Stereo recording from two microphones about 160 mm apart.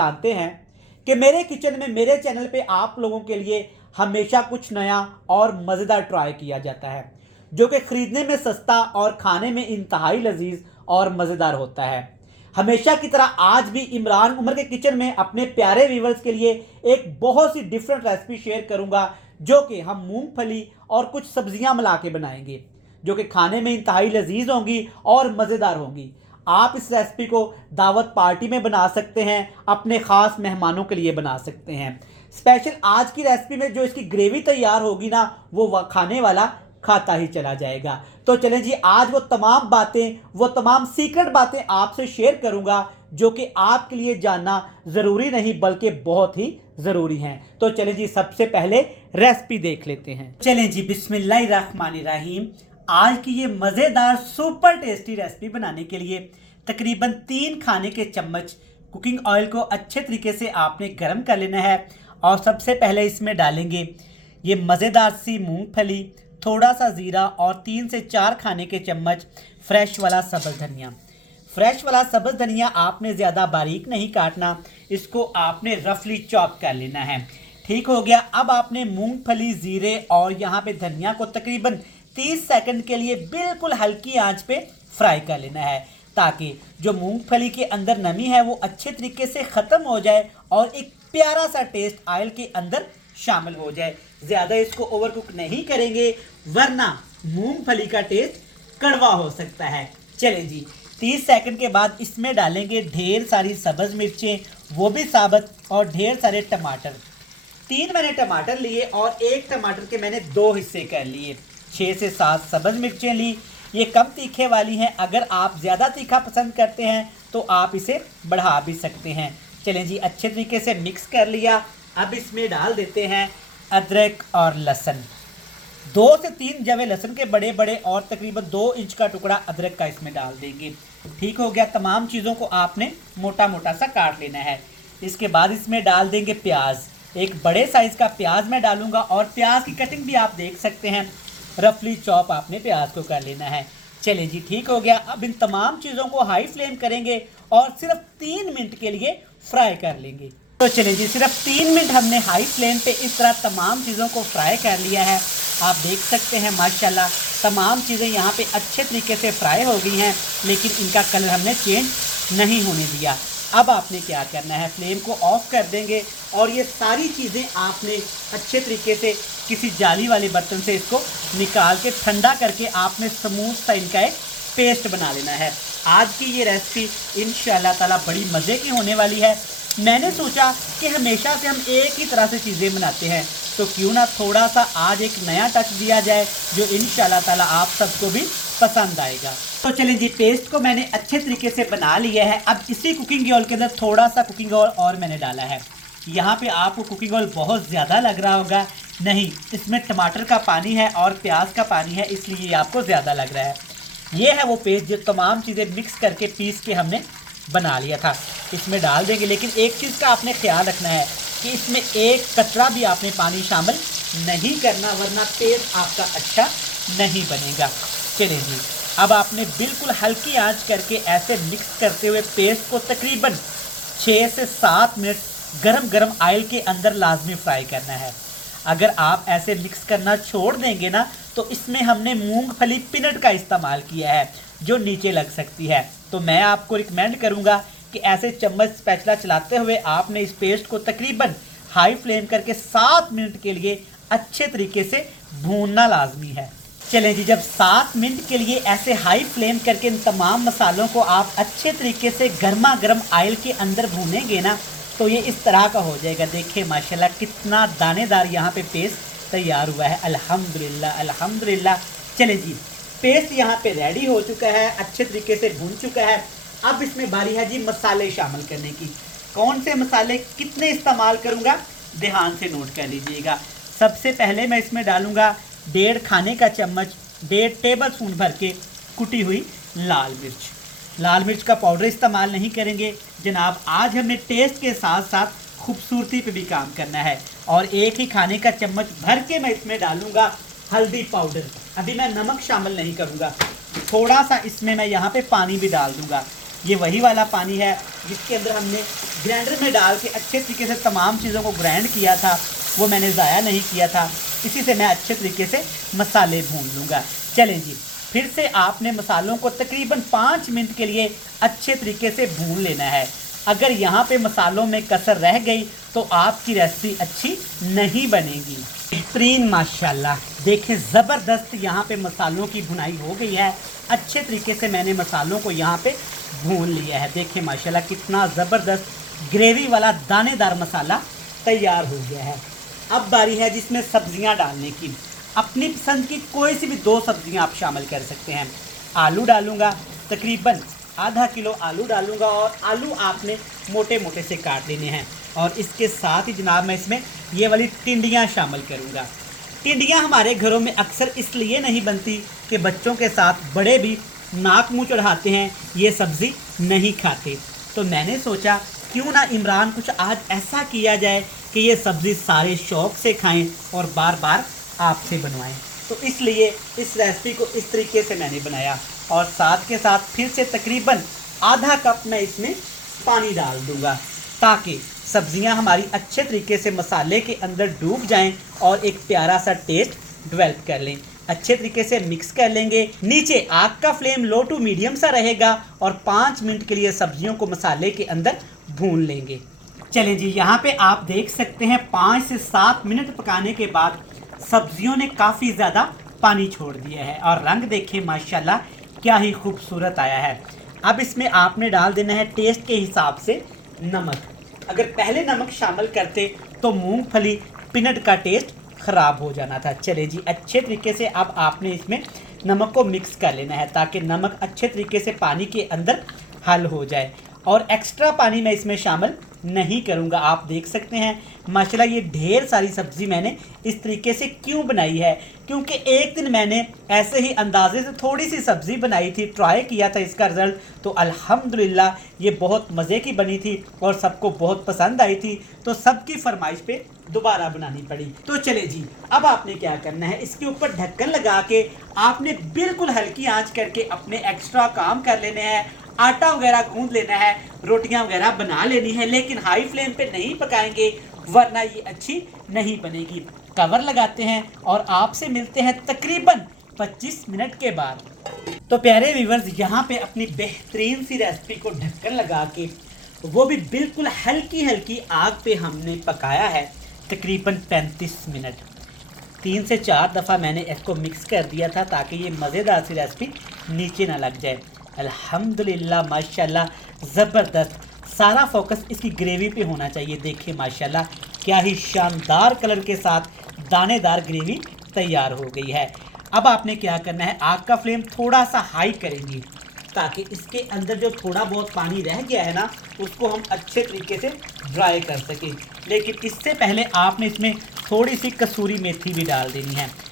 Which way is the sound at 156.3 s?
35° left (ahead or behind).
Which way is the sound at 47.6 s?
40° left (ahead or behind).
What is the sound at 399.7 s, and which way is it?
Speech, 30° left (ahead or behind).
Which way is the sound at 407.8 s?
30° left (ahead or behind).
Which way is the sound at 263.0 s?
65° left (ahead or behind).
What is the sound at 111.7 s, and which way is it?
Speech, 35° left (ahead or behind).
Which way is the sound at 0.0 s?
40° left (ahead or behind).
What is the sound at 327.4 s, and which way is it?
Frying, 30° left (ahead or behind).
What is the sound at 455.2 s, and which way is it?
A woman's voice, 30° left (ahead or behind).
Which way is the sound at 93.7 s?
70° left (ahead or behind).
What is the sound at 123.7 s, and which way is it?
Speech, 40° left (ahead or behind).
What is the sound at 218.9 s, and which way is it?
Speech, 35° left (ahead or behind).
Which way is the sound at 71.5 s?
35° left (ahead or behind).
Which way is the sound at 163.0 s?
35° left (ahead or behind).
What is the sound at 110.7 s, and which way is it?
Speech, 45° left (ahead or behind).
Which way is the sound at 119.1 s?
35° left (ahead or behind).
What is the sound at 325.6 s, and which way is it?
Frying, 30° left (ahead or behind).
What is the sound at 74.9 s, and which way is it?
Speech, 55° left (ahead or behind).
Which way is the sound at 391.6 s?
30° left (ahead or behind).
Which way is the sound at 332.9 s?
65° left (ahead or behind).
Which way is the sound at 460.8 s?
65° left (ahead or behind).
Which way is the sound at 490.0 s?
80° left.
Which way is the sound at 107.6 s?
60° left (ahead or behind).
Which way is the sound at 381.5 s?
20° left (ahead or behind).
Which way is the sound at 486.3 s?
40° left (ahead or behind).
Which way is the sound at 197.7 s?
45° left (ahead or behind).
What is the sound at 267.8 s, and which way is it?
Speech, 75° left (ahead or behind).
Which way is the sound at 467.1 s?
40° left (ahead or behind).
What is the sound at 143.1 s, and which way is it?
A woman's voice, 35° left (ahead or behind).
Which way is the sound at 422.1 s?
25° left (ahead or behind).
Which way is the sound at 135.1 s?
40° left (ahead or behind).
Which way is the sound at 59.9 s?
35° left (ahead or behind).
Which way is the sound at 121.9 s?
90° left.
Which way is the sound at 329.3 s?
30° left (ahead or behind).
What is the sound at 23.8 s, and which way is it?
Speech, 35° left (ahead or behind).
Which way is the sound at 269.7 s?
60° left (ahead or behind).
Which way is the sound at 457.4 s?
25° left (ahead or behind).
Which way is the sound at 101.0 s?
45° left (ahead or behind).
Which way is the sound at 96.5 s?
85° left.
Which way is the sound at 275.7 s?
30° left (ahead or behind).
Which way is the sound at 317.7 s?
40° left (ahead or behind).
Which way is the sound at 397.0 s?
30° left (ahead or behind).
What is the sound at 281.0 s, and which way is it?
Speech, 30° left (ahead or behind).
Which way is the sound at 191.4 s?
45° left (ahead or behind).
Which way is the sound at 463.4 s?
70° left (ahead or behind).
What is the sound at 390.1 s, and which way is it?
A woman's voice, 10° left (ahead or behind).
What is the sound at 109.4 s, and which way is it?
Speech, 90° left.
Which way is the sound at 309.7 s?
40° left (ahead or behind).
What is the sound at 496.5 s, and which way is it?
Speech, 35° left (ahead or behind).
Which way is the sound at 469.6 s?
40° left (ahead or behind).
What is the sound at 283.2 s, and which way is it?
Frying, 45° left (ahead or behind).